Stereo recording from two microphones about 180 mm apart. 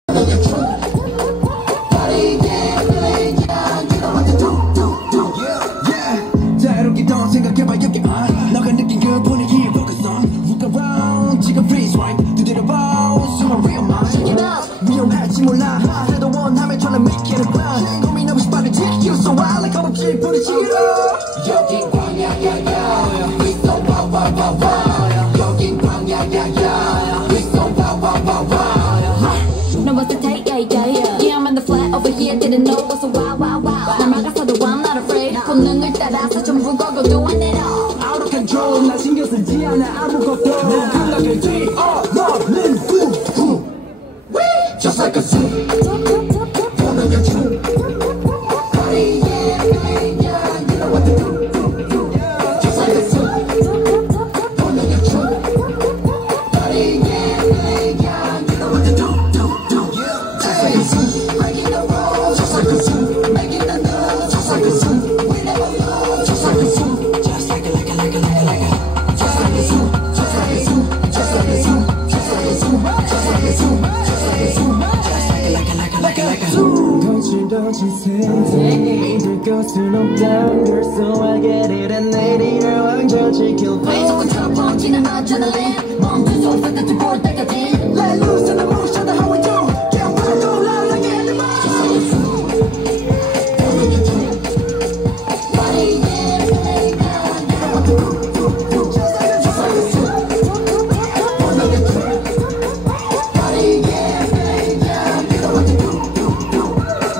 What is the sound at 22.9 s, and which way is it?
Music, 25° right (ahead or behind).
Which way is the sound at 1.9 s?
25° right (ahead or behind).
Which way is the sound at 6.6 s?
20° right (ahead or behind).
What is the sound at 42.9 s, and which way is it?
Music, 20° right (ahead or behind).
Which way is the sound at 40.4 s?
15° right (ahead or behind).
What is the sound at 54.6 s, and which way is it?
Music, 20° right (ahead or behind).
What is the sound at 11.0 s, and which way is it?
Music, 25° right (ahead or behind).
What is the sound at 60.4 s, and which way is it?
Music, 20° right (ahead or behind).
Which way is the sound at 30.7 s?
25° right (ahead or behind).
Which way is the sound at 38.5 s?
25° right (ahead or behind).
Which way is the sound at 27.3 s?
25° right (ahead or behind).